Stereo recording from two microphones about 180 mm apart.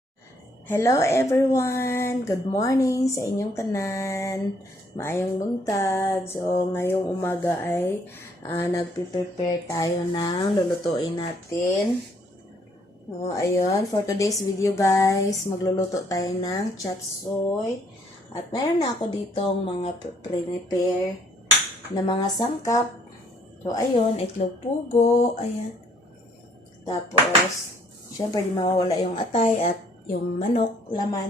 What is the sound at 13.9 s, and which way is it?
Speech, 20° left (ahead or behind).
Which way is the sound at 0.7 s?
15° left (ahead or behind).